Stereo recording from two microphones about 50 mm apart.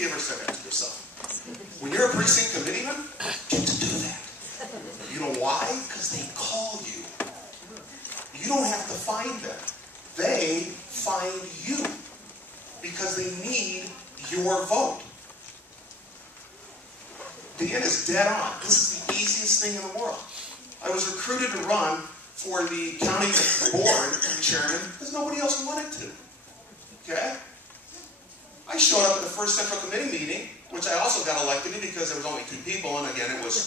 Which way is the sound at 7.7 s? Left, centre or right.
Left.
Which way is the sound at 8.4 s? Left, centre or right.
Centre.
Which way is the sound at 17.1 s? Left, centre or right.
Left.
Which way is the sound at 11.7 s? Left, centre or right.
Left.